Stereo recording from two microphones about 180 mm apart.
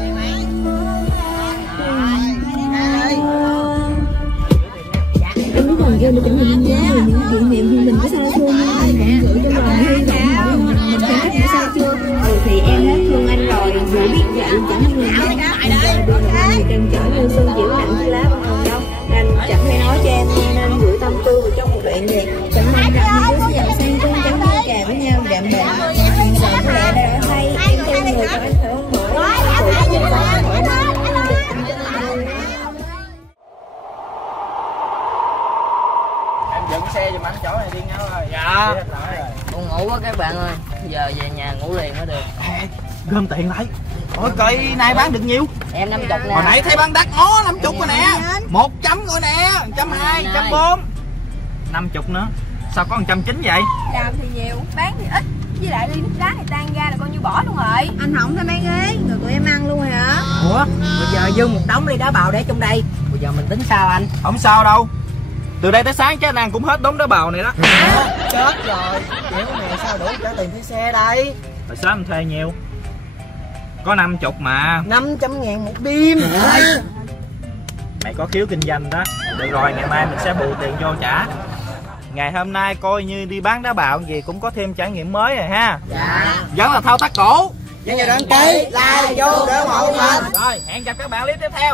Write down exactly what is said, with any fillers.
Em còn kêu được những kỷ niệm thì mình có sao thương anh hẹn gửi trong lòng hy vọng mình mình thấy cách sao chưa? Ừ thì em đã thương anh rồi, dù biết vậy chẳng như là đường là người trăn trở như xuân dịu nặng như lá bằng hồng đâu. Anh chẳng hay nói cho em nên gửi tâm tư vào trong một đoạn nhạc. Chẳng mong rằng đứa giàu sang chung chẳng như kè với nhau đạm bạc. Hiện giờ có lẽ đã đổi thay, em thương người của anh phải không mỗi tội cho em khỏi khỏi dựng xe giùm anh chỗ này đi nhau rồi. Dạ. Buồn ngủ quá các bạn ơi. Giờ về nhà ngủ liền mới được. Gom tiền lại. Ôi coi nay bán được nhiêu? Em năm mươi nè. Hồi nãy thấy bán đắt ó năm mươi rồi nè. một trăm rồi nè, một trăm hai, một trăm bốn. năm mươi nữa. Sao có một trăm chín vậy? Làm thì nhiều, bán thì ít. Với lại ly nước đá thì tan ra là coi như bỏ luôn rồi. Anh không thấy mấy ghế, người tụi em ăn luôn hả? Ủa, bây giờ dư một đống ly đá bào để trong đây. Bây giờ mình tính sao anh? Không sao đâu. Từ đây tới sáng chắc anh ăn cũng hết đống đá bào này đó. À, chết rồi, kiểu này sao đủ trả tiền thuê xe đây? Rồi sao anh thuê nhiều? Có năm mươi mà. năm trăm ngàn một đêm. À. Mày có khiếu kinh doanh đó. Được rồi, ngày mai mình sẽ bù tiền vô trả. Ngày hôm nay coi như đi bán đá bào gì cũng có thêm trải nghiệm mới rồi ha. Dạ. Vẫn là thao tác cổ. Vẫn là đăng ký, like vô để ủng hộ mình. Rồi, hẹn gặp các bạn clip tiếp theo.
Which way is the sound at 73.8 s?
5° right (ahead or behind).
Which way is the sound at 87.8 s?
55° right (ahead or behind).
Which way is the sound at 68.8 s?
Centre (ahead or behind).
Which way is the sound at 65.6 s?
Centre (ahead or behind).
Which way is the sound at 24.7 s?
50° left (ahead or behind).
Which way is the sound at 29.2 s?
10° left (ahead or behind).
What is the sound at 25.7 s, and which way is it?
Music, 70° left (ahead or behind).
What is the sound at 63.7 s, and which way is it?
Speech, 5° left (ahead or behind).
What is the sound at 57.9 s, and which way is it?
Speech, centre (ahead or behind).